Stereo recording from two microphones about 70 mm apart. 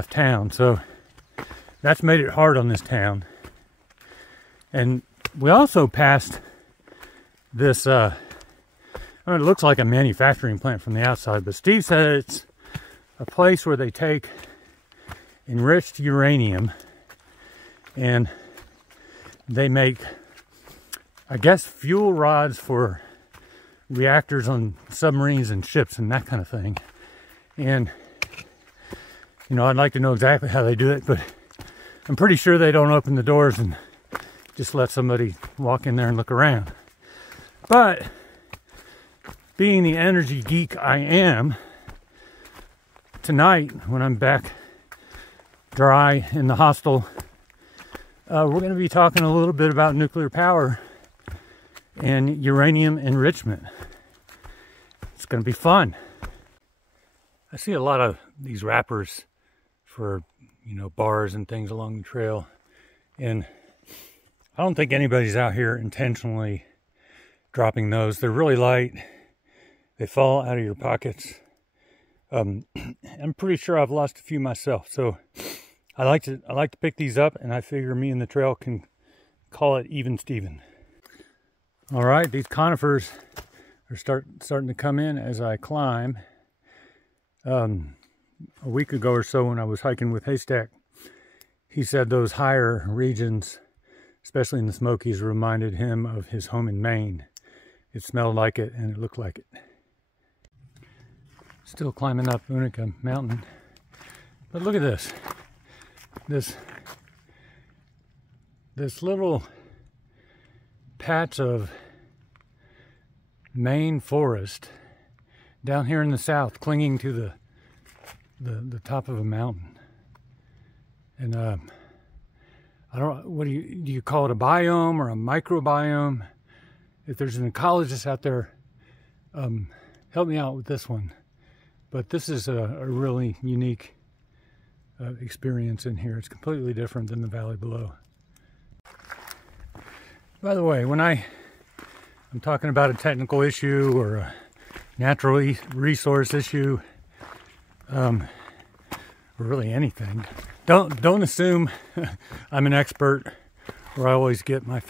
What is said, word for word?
town, so that's made it hard on this town. And we also passed this, uh, I mean, it looks like a manufacturing plant from the outside, but Steve said it's a place where they take enriched uranium and they make, I guess, fuel rods for reactors on submarines and ships and that kind of thing. And, you know, I'd like to know exactly how they do it, but I'm pretty sure they don't open the doors and just let somebody walk in there and look around. But being the energy geek I am, tonight when I'm back dry in the hostel, uh, we're going to be talking a little bit about nuclear power and uranium enrichment. It's going to be fun. I see a lot of these wrappers for, you know, bars and things along the trail, and I don't think anybody's out here intentionally dropping those. They're really light. They fall out of your pockets. Um, I'm pretty sure I've lost a few myself, so I like to I like to pick these up, and I figure me and the trail can call it even Steven. All right, these conifers are start starting to come in as I climb. Um, a week ago or so when I was hiking with Haystack, he said those higher regions, especially in the Smokies, reminded him of his home in Maine. It smelled like it and it looked like it. Still climbing up Unica Mountain. But look at this. This, this little patch of Maine forest down here in the south, clinging to the the, the top of a mountain. And uh, I don't what do you do you call it, a biome or a microbiome? If there's an ecologist out there, um, help me out with this one. But this is a, a really unique uh, experience in here. It's completely different than the valley below. By the way, when I I'm talking about a technical issue or a natural resource issue, um, or really anything, don't don't assume I'm an expert or I always get my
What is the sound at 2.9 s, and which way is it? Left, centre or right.
Speech, left.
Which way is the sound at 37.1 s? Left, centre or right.
Left.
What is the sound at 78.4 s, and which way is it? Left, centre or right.
Speech, centre.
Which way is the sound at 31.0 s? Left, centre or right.
Left.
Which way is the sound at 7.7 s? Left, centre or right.
Left.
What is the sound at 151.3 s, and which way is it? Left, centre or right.
Speech, centre.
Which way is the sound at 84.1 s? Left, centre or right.
Left.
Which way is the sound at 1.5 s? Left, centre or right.
Left.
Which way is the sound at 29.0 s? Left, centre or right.
Left.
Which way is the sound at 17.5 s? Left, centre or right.
Left.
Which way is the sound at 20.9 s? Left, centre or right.
Left.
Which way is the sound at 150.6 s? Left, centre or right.
Centre.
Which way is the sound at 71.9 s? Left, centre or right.
Centre.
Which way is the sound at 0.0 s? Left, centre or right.
Left.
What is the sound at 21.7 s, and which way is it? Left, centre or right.
Speech, left.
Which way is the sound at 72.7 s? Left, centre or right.
Centre.